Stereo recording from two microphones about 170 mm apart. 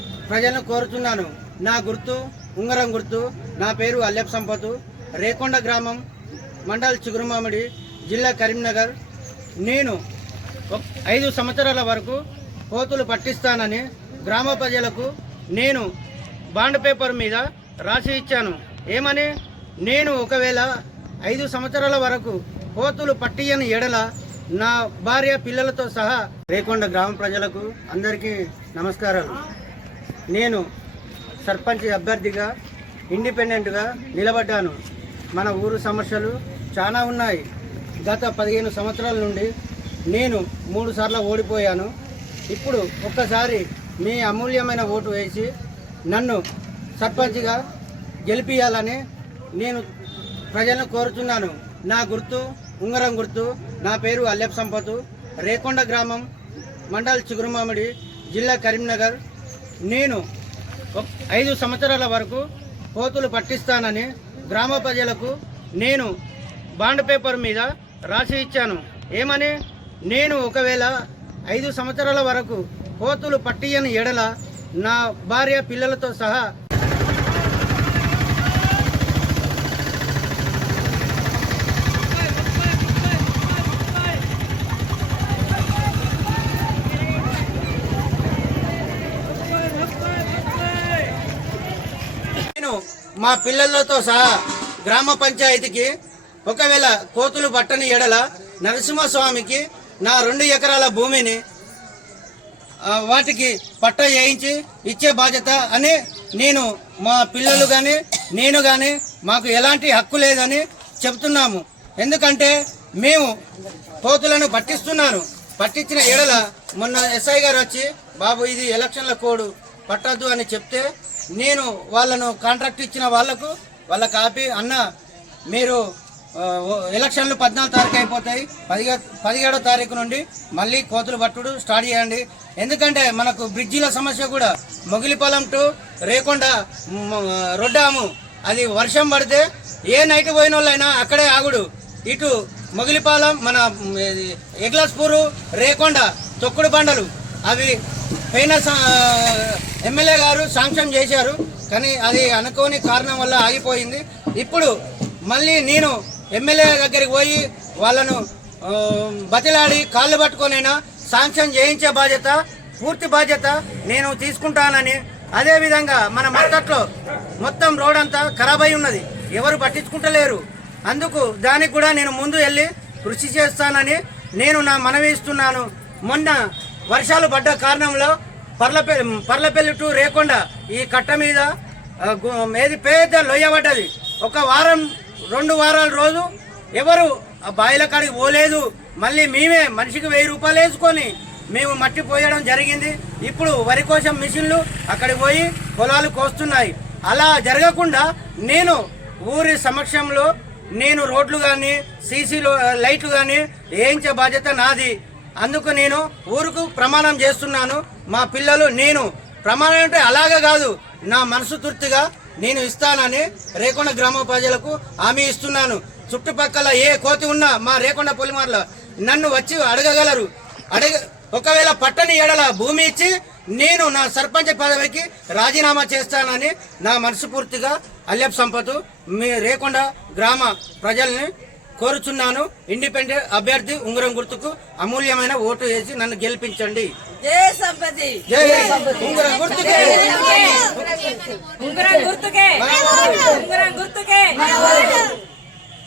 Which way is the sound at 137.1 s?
Centre (ahead or behind).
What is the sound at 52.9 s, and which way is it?
Speech, 35° left (ahead or behind).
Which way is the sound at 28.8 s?
10° left (ahead or behind).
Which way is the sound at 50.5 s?
30° left (ahead or behind).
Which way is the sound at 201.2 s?
Centre (ahead or behind).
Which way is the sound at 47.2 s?
30° left (ahead or behind).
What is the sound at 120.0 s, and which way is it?
Speech, 30° left (ahead or behind).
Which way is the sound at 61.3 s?
5° left (ahead or behind).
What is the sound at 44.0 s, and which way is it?
Speech, centre (ahead or behind).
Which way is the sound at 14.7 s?
35° left (ahead or behind).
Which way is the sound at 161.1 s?
5° left (ahead or behind).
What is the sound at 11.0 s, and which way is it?
Speech, 5° left (ahead or behind).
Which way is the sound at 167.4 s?
Centre (ahead or behind).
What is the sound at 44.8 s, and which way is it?
Speech, centre (ahead or behind).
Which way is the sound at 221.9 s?
Centre (ahead or behind).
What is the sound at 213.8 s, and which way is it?
A man's voice, 30° left (ahead or behind).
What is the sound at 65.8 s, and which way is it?
A man's voice, centre (ahead or behind).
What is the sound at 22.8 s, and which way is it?
Speech, centre (ahead or behind).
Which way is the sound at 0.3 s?
30° left (ahead or behind).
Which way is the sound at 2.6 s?
35° left (ahead or behind).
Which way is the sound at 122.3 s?
5° right (ahead or behind).